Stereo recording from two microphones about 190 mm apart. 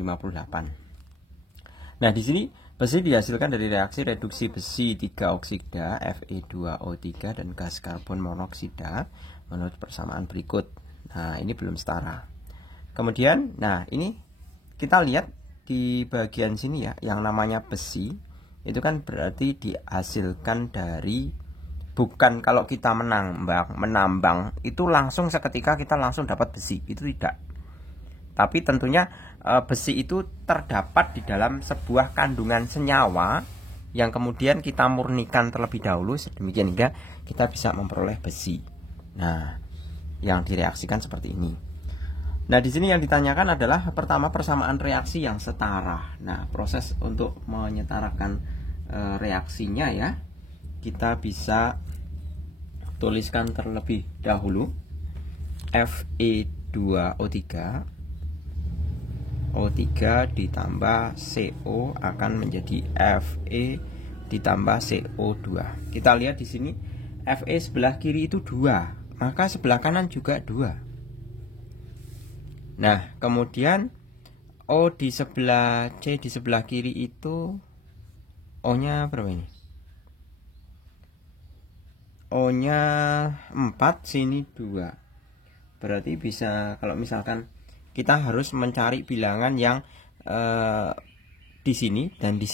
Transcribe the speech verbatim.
lima puluh delapan. Nah, di sini besi dihasilkan dari reaksi reduksi besi tiga oksida F E dua O tiga dan gas karbon monoksida menurut persamaan berikut. Nah, ini belum setara. Kemudian, nah ini kita lihat di bagian sini ya, yang namanya besi itu kan berarti dihasilkan dari, bukan kalau kita menambang, menambang itu langsung seketika kita langsung dapat besi, itu tidak. Tapi tentunya e, besi itu terdapat di dalam sebuah kandungan senyawa yang kemudian kita murnikan terlebih dahulu sedemikian hingga kita bisa memperoleh besi. Nah, yang direaksikan seperti ini. Nah, di sini yang ditanyakan adalah pertama persamaan reaksi yang setara. Nah, proses untuk menyetarakan e, reaksinya ya, kita bisa tuliskan terlebih dahulu F E dua O tiga O tiga ditambah C O akan menjadi F E ditambah C O dua. Kita lihat di sini F E sebelah kiri itu dua, maka sebelah kanan juga dua. Nah, kemudian O di sebelah C di sebelah kiri itu O-nya berapa ini? O-nya empat, sini dua. Berarti bisa, kalau misalkan kita harus mencari bilangan yang uh, di sini dan di sini.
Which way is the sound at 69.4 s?
40° left (ahead or behind).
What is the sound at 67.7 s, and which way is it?
Speech, 45° left (ahead or behind).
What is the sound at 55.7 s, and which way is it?
Speech, 40° left (ahead or behind).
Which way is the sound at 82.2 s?
45° left (ahead or behind).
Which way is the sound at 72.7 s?
40° left (ahead or behind).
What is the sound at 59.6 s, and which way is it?
Speech, 45° left (ahead or behind).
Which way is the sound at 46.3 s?
35° left (ahead or behind).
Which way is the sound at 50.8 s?
35° left (ahead or behind).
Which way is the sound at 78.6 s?
45° left (ahead or behind).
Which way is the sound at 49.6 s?
45° left (ahead or behind).